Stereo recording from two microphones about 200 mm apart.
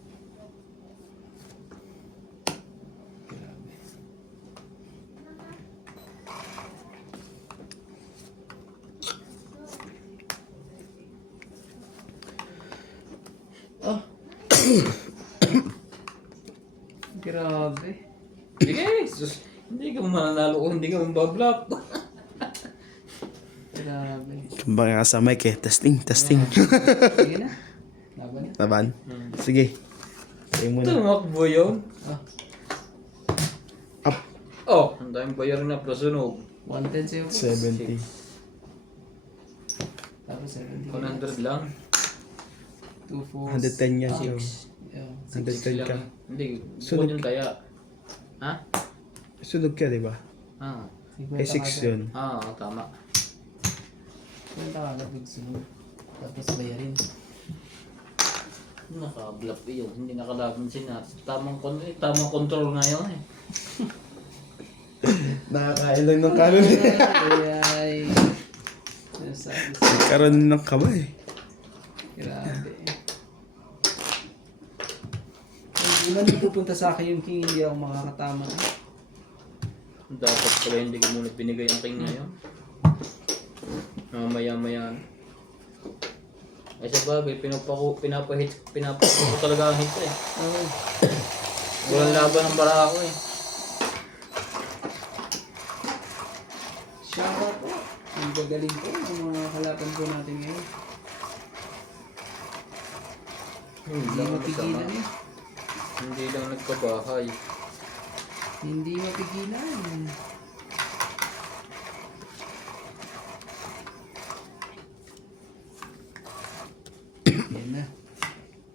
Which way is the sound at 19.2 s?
5° left (ahead or behind).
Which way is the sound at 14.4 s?
55° left (ahead or behind).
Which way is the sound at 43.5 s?
55° left (ahead or behind).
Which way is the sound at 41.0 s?
Centre (ahead or behind).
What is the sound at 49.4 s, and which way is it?
Speech, 55° left (ahead or behind).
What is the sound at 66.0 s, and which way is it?
Speech, 55° left (ahead or behind).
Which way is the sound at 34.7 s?
Centre (ahead or behind).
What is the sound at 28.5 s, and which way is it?
A man's voice, 55° left (ahead or behind).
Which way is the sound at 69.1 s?
25° left (ahead or behind).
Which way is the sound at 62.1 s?
5° right (ahead or behind).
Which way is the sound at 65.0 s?
55° left (ahead or behind).